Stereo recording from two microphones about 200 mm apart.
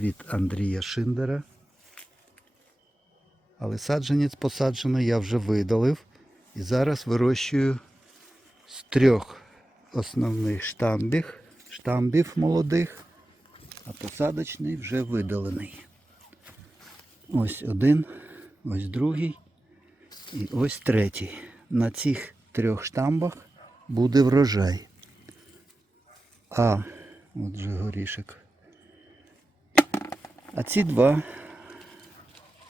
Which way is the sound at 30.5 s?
10° right (ahead or behind).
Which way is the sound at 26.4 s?
15° right (ahead or behind).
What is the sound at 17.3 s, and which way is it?
Speech, 10° right (ahead or behind).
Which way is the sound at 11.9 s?
15° right (ahead or behind).